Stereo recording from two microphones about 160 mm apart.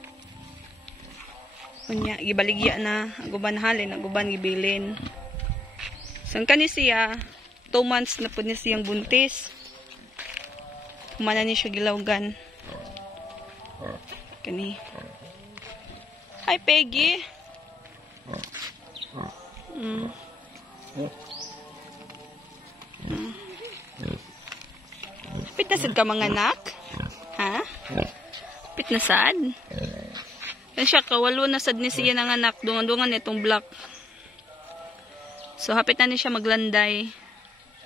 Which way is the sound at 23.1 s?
15° right (ahead or behind).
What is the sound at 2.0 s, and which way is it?
Speech, centre (ahead or behind).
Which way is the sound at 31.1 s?
Centre (ahead or behind).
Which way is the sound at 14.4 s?
5° left (ahead or behind).